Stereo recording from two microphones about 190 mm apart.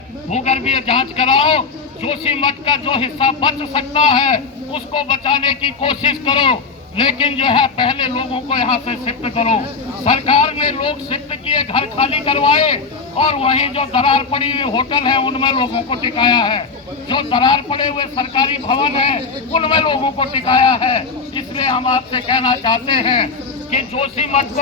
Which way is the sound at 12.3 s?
30° left (ahead or behind).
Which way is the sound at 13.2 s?
30° left (ahead or behind).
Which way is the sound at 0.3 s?
35° left (ahead or behind).